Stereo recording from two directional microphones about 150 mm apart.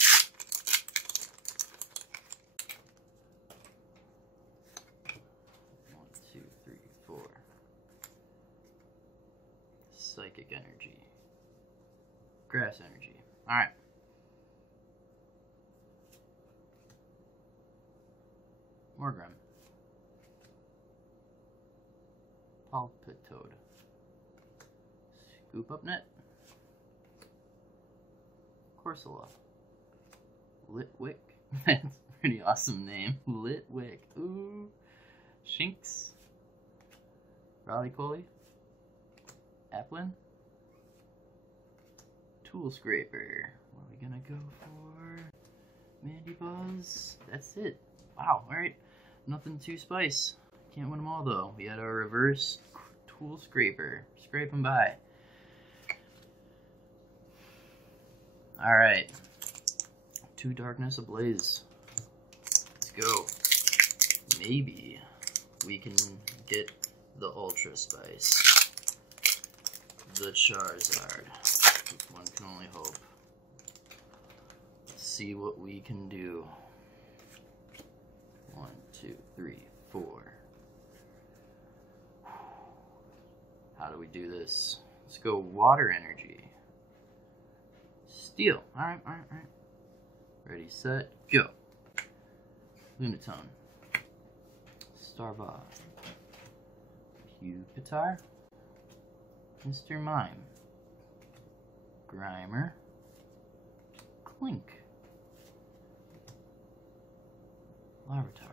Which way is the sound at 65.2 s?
15° right (ahead or behind).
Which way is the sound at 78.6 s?
15° right (ahead or behind).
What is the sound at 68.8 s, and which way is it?
Cap gun, 15° right (ahead or behind).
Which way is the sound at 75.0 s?
5° right (ahead or behind).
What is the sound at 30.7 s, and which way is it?
Speech, 10° right (ahead or behind).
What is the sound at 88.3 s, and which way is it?
Speech, 10° right (ahead or behind).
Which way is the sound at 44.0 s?
10° right (ahead or behind).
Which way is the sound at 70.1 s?
10° right (ahead or behind).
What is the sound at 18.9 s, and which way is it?
Speech, 10° right (ahead or behind).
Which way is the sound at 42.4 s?
10° right (ahead or behind).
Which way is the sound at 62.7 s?
15° right (ahead or behind).